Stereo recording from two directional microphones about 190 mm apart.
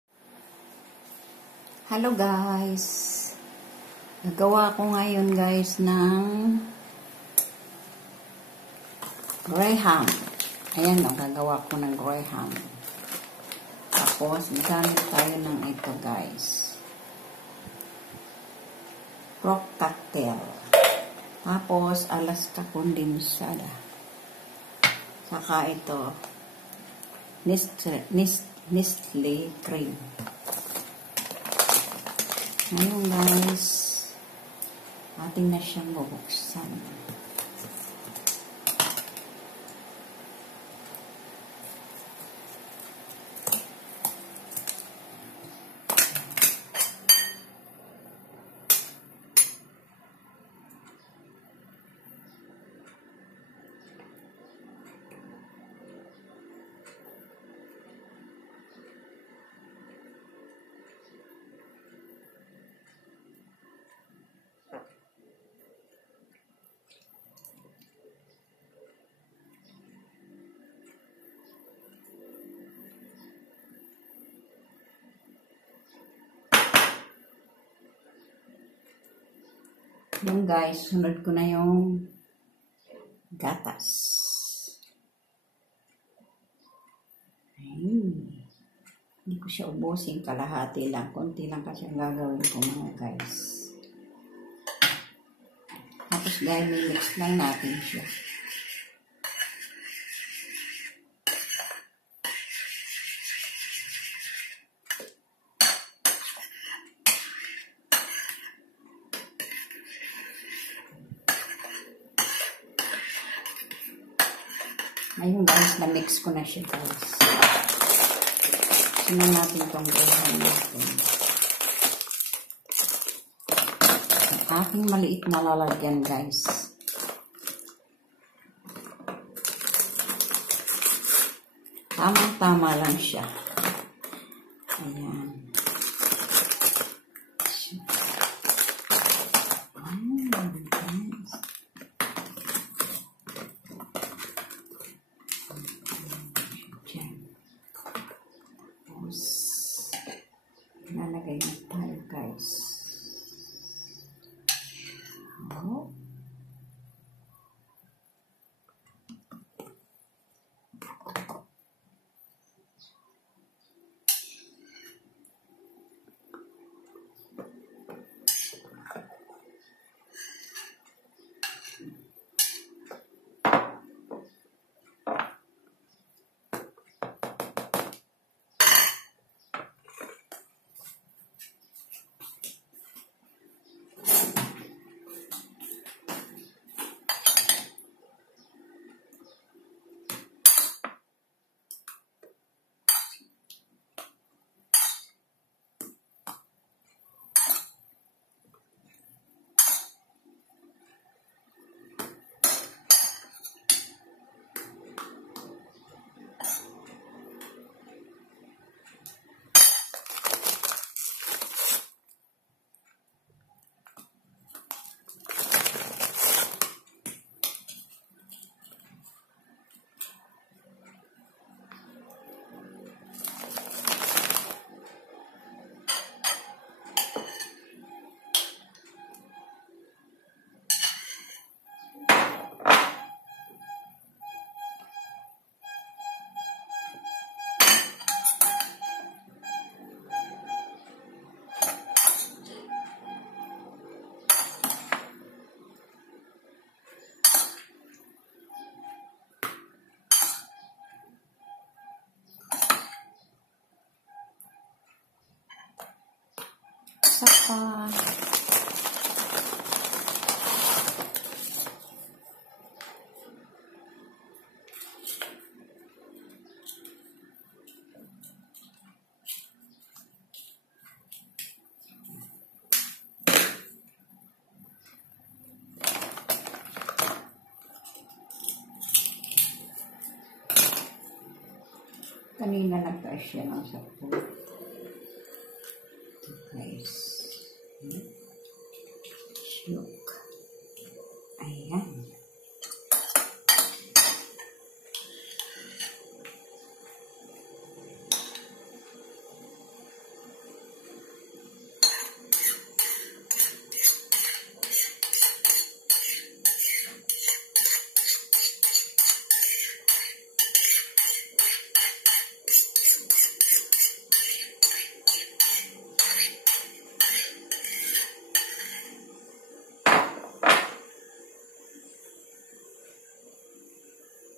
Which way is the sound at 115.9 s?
20° right (ahead or behind).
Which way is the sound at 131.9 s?
25° right (ahead or behind).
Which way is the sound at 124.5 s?
25° right (ahead or behind).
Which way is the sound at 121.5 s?
10° right (ahead or behind).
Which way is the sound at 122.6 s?
15° right (ahead or behind).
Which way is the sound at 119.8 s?
10° right (ahead or behind).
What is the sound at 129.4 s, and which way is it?
Typewriter, 15° right (ahead or behind).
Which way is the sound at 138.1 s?
15° right (ahead or behind).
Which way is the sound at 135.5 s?
15° right (ahead or behind).